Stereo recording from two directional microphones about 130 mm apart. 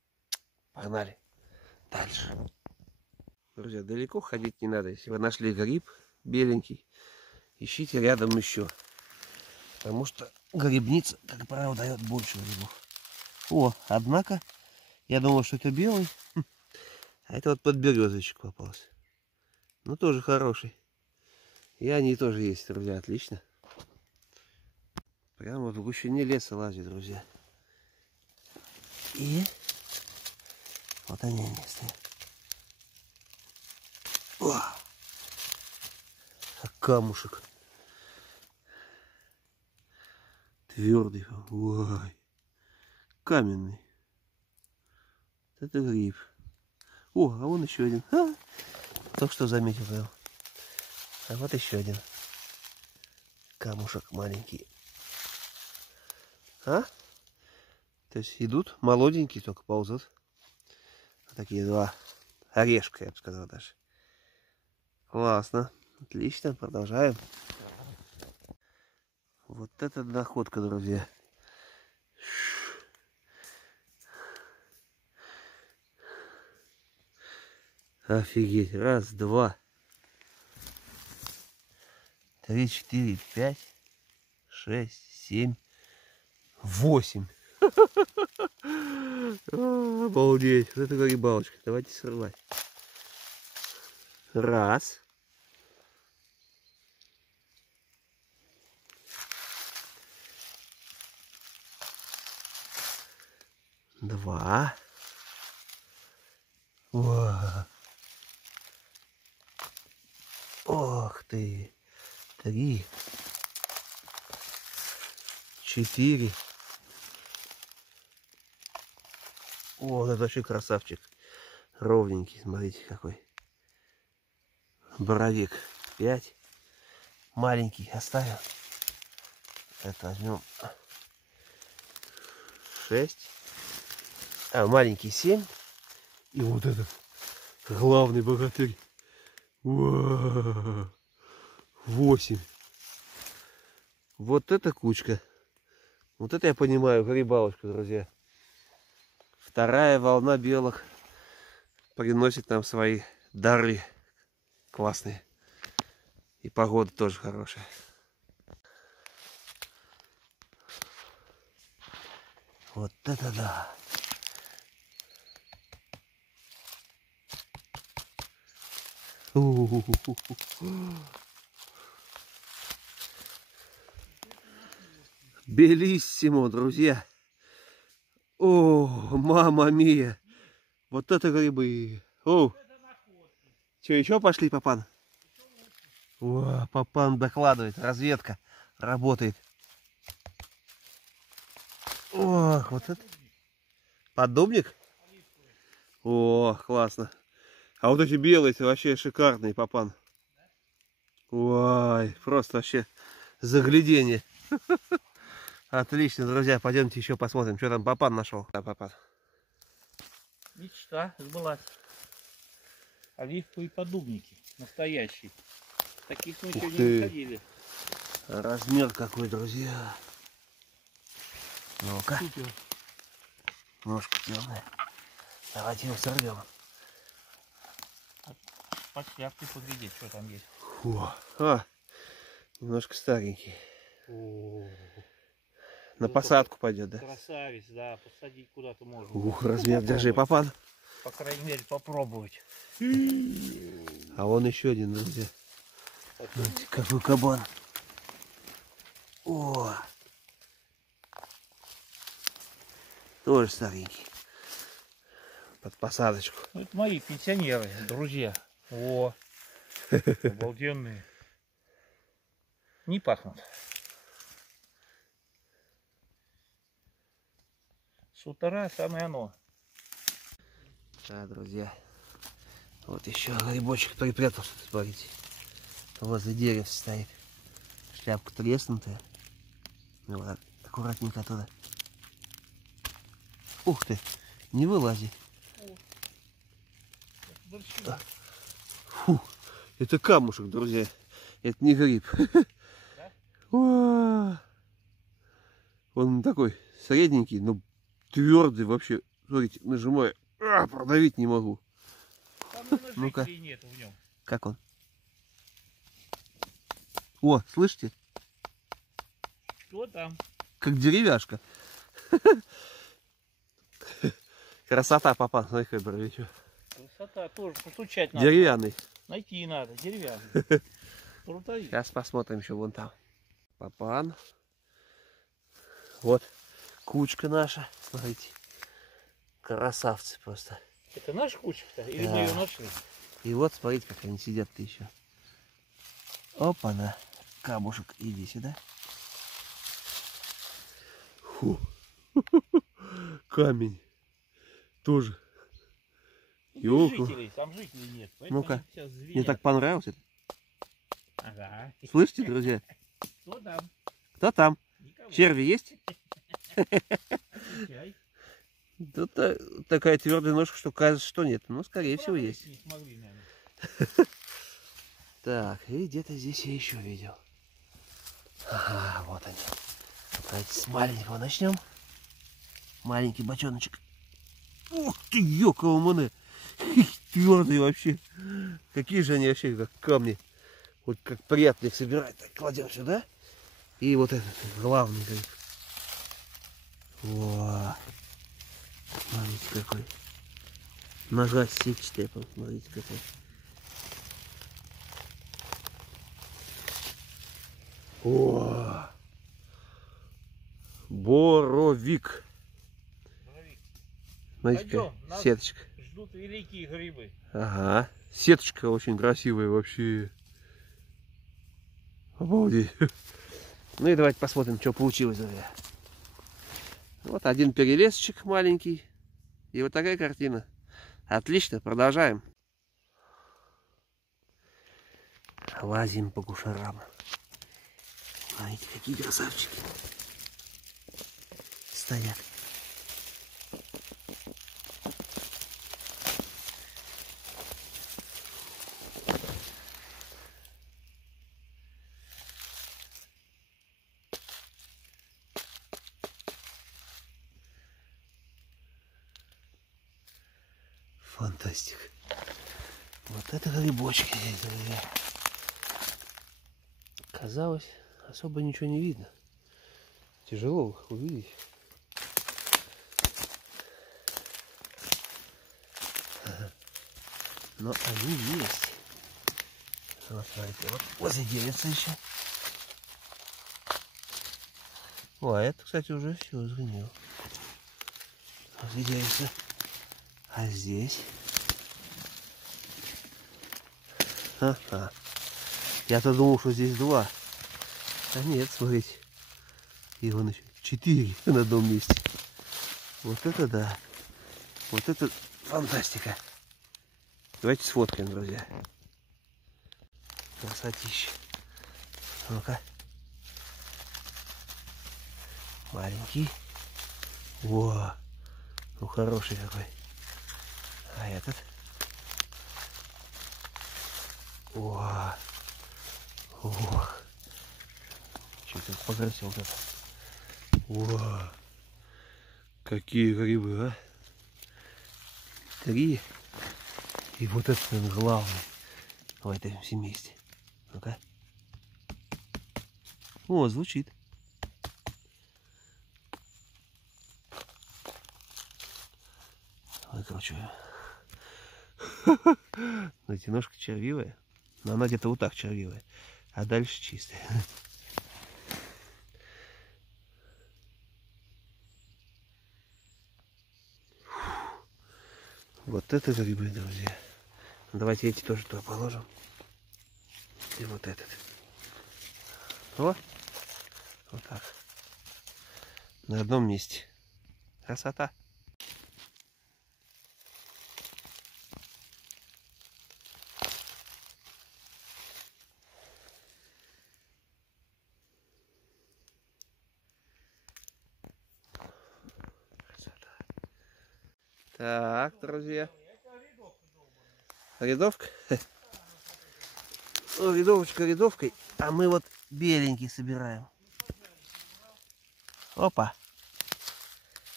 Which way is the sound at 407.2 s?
15° right (ahead or behind).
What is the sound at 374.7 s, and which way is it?
Speech, 45° right (ahead or behind).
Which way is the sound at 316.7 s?
15° left (ahead or behind).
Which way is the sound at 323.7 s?
35° right (ahead or behind).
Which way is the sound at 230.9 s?
30° right (ahead or behind).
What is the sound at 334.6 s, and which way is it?
Speech, 25° right (ahead or behind).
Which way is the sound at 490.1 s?
25° right (ahead or behind).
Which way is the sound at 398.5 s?
40° right (ahead or behind).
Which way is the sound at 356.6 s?
40° right (ahead or behind).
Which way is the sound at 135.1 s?
30° right (ahead or behind).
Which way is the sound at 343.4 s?
40° right (ahead or behind).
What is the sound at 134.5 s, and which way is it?
Speech, 20° right (ahead or behind).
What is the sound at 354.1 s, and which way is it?
Speech, 40° right (ahead or behind).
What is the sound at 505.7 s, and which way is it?
Speech, 5° right (ahead or behind).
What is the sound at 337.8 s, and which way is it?
Speech, 25° right (ahead or behind).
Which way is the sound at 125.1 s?
30° right (ahead or behind).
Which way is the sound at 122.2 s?
35° right (ahead or behind).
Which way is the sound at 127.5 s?
20° right (ahead or behind).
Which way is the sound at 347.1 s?
75° left (ahead or behind).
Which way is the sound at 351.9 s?
40° right (ahead or behind).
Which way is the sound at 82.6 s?
20° right (ahead or behind).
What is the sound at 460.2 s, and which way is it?
Speech, 45° right (ahead or behind).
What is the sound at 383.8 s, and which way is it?
Speech, 45° right (ahead or behind).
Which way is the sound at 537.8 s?
15° right (ahead or behind).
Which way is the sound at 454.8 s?
Centre (ahead or behind).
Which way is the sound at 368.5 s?
30° right (ahead or behind).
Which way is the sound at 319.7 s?
30° right (ahead or behind).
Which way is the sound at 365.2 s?
35° right (ahead or behind).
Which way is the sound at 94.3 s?
15° right (ahead or behind).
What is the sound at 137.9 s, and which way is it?
Speech, 35° right (ahead or behind).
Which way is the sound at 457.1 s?
40° right (ahead or behind).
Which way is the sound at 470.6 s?
20° left (ahead or behind).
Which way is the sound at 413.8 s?
10° left (ahead or behind).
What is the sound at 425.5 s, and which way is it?
Speech, 15° right (ahead or behind).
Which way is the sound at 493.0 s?
20° right (ahead or behind).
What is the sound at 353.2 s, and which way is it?
Speech, 45° left (ahead or behind).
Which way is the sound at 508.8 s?
5° right (ahead or behind).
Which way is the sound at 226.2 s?
10° right (ahead or behind).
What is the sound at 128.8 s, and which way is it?
Crumpling, 30° right (ahead or behind).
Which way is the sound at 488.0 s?
15° right (ahead or behind).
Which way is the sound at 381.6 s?
40° right (ahead or behind).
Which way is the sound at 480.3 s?
30° right (ahead or behind).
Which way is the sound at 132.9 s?
30° right (ahead or behind).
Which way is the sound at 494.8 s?
30° right (ahead or behind).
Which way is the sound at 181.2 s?
25° right (ahead or behind).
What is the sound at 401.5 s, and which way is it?
Speech, 20° right (ahead or behind).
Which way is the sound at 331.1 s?
65° left (ahead or behind).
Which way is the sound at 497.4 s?
15° right (ahead or behind).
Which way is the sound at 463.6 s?
20° left (ahead or behind).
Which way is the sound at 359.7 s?
40° right (ahead or behind).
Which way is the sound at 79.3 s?
35° right (ahead or behind).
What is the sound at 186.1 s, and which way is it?
Speech, 25° right (ahead or behind).